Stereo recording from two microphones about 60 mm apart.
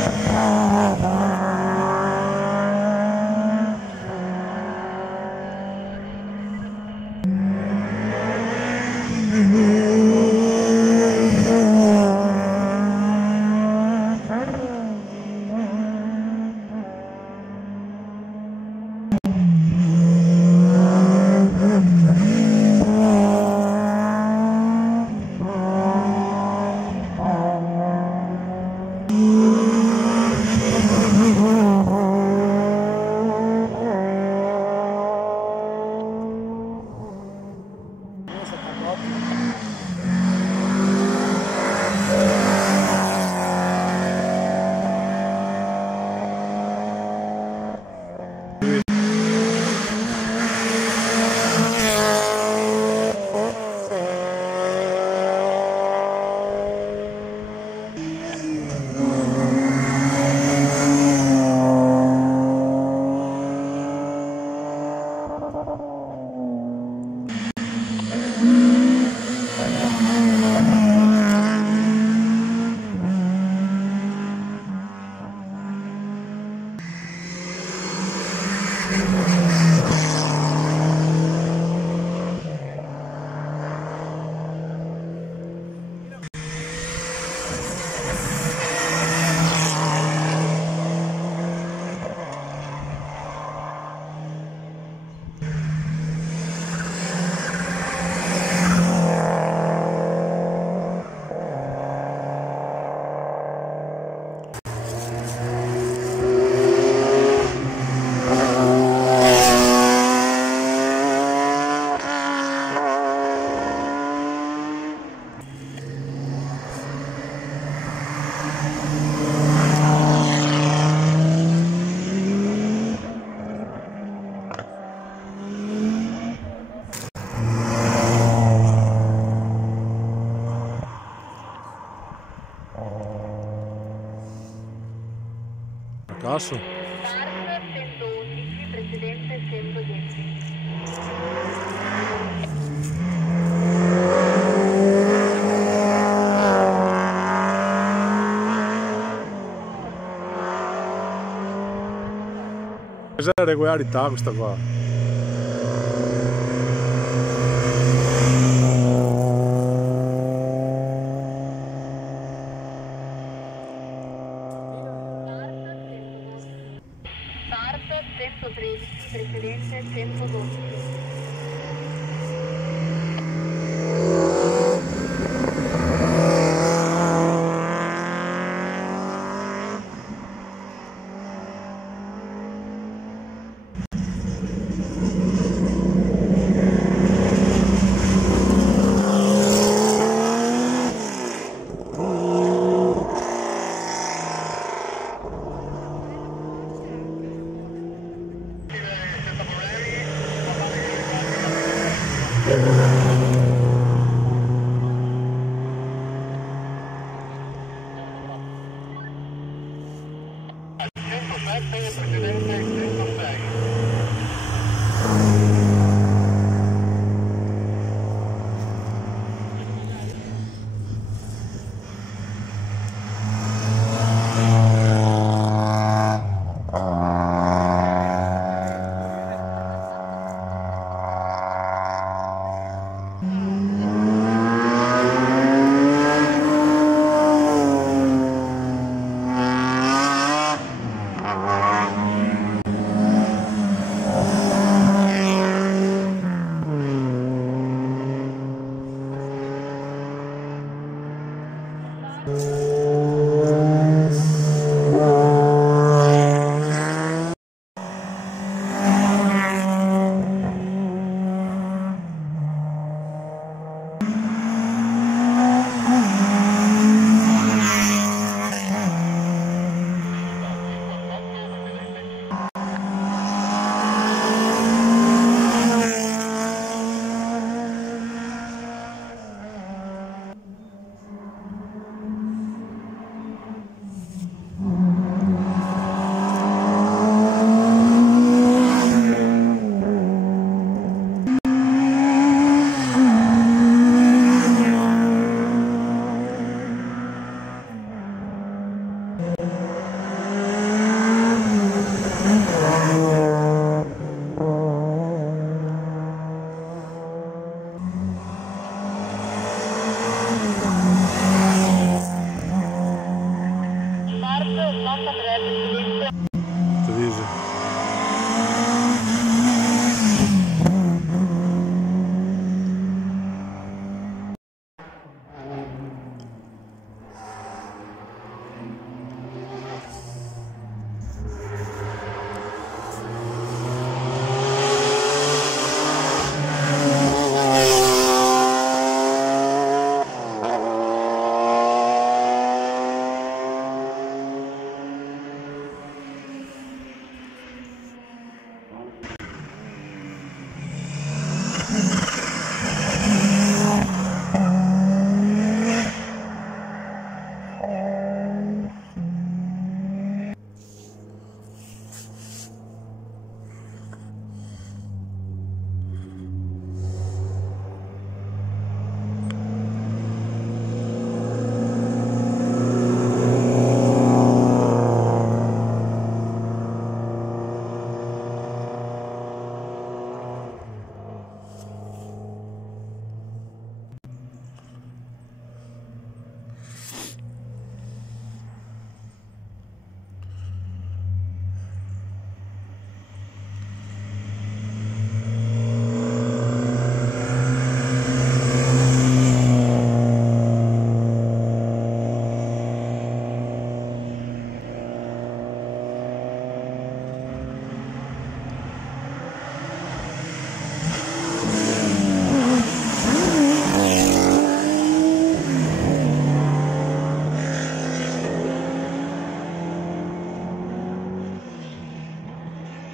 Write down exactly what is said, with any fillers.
Caso? Questa è la regolarità questa qua. centotredici, precedente centododici.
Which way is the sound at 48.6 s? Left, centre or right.
Centre.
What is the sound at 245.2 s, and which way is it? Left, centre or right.
Vehicle, centre.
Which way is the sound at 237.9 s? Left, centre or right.
Centre.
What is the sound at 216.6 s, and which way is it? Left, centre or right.
Vehicle, left.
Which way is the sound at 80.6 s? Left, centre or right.
Centre.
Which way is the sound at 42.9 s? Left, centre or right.
Left.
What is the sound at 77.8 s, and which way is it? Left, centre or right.
Vehicle, left.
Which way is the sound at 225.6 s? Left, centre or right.
Left.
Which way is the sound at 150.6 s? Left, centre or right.
Right.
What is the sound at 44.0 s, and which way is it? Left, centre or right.
Vehicle, centre.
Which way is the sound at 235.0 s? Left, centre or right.
Centre.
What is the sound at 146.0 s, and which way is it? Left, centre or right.
Vehicle, left.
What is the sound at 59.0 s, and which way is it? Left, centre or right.
Vehicle, centre.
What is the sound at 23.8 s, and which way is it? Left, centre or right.
Vehicle, centre.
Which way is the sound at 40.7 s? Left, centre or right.
Left.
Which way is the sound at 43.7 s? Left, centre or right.
Centre.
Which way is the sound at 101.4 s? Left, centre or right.
Right.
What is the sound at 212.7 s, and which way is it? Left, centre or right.
Vehicle, left.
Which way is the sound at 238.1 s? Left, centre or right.
Centre.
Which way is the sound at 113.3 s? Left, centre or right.
Centre.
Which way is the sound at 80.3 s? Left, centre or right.
Left.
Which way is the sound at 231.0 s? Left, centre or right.
Centre.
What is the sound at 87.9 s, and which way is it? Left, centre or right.
Vehicle, left.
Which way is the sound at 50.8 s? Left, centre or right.
Centre.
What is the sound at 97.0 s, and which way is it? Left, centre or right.
Vehicle, centre.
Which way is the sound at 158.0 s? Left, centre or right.
Centre.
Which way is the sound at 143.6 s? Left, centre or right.
Left.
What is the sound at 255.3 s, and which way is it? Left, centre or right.
Vehicle, left.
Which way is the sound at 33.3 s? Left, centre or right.
Centre.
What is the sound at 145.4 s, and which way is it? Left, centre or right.
Vehicle, left.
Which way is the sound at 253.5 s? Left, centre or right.
Centre.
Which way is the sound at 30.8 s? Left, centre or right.
Left.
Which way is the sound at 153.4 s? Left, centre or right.
Left.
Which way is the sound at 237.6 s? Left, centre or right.
Right.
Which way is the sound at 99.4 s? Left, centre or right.
Centre.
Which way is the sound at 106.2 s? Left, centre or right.
Centre.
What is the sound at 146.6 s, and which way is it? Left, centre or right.
Vehicle, centre.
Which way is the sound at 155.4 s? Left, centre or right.
Centre.